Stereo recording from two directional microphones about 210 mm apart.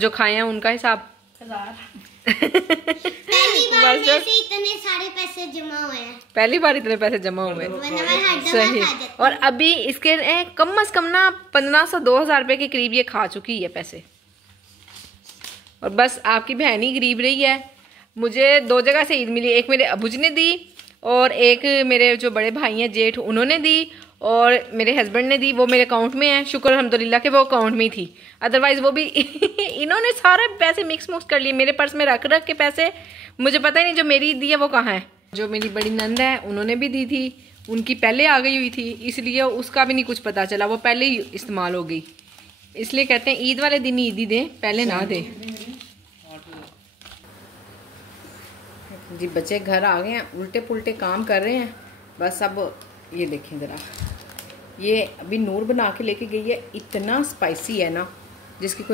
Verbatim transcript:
जो खाए हैं उनका हिसाब पहली बार में से इतने सारे पैसे जमा हुए हैं। पहली बार इतने पैसे जमा हुए हैं, सही। और अभी इसके कम से कम ना पंद्रह सौ दो हजार रुपए के करीब ये खा चुकी है पैसे। और बस आपकी बहन ही गरीब रही है। मुझे दो जगह से ईद मिली, एक मेरे अबूजी ने दी और एक मेरे जो बड़े भाई हैं जेठ उन्होंने दी और मेरे हस्बैंड ने दी। वो मेरे अकाउंट में है, शुक्र अल्हम्दुलिल्लाह के वो अकाउंट में ही थी, अदरवाइज वो भी इन्होंने सारे पैसे मिक्स मुक्स कर लिए मेरे पर्स में रख रख के पैसे। मुझे पता ही नहीं जो मेरी दी है वो कहाँ है। जो मेरी बड़ी नंद है उन्होंने भी दी थी, उनकी पहले आ गई हुई थी इसलिए उसका भी नहीं कुछ पता चला, वो पहले ही इस्तेमाल हो गई। इसलिए कहते हैं ईद वाले दिन ईद ही दें, पहले ना दें। जी बच्चे घर आ गए हैं, उल्टे पुल्टे काम कर रहे हैं। बस अब ये देखें ज़रा, ये अभी नूर बना के लेके गई है, इतना स्पाइसी है ना जिसकी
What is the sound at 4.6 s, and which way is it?
A child's voice, 20° left (ahead or behind).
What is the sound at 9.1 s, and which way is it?
A woman's voice, centre (ahead or behind).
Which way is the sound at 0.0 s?
5° left (ahead or behind).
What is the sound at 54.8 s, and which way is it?
A woman's voice, 35° left (ahead or behind).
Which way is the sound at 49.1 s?
40° left (ahead or behind).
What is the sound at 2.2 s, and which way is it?
A woman's voice, 5° left (ahead or behind).